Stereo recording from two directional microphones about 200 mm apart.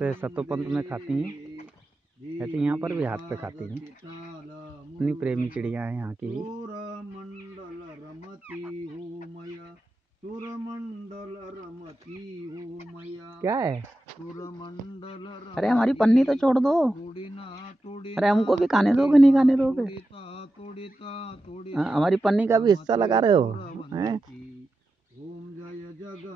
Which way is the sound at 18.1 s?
Centre (ahead or behind).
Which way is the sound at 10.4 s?
15° right (ahead or behind).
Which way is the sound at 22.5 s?
20° right (ahead or behind).